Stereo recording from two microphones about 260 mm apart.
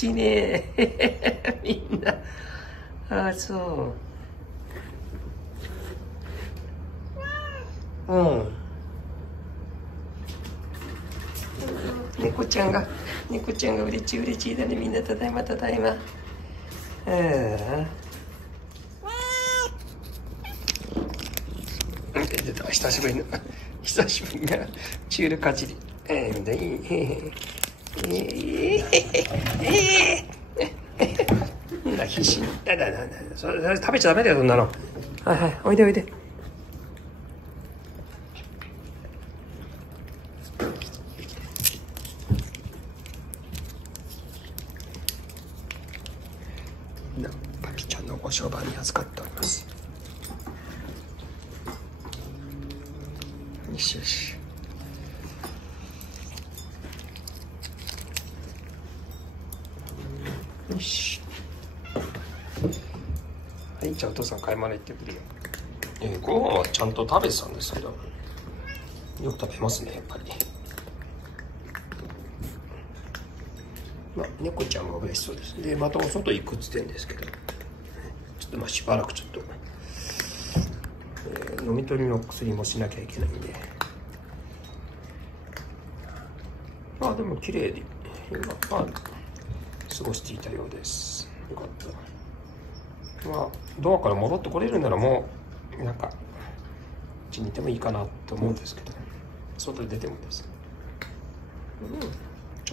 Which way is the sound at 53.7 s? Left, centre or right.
Centre.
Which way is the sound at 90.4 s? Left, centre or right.
Centre.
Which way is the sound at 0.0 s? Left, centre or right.
Centre.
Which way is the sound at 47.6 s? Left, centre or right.
Centre.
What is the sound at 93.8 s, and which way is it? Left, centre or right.
Speech, centre.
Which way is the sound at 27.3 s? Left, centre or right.
Right.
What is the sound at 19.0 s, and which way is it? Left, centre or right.
Goat, right.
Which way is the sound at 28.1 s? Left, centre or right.
Centre.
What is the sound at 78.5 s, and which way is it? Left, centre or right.
A man's voice, centre.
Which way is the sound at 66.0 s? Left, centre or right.
Centre.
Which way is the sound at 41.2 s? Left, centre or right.
Right.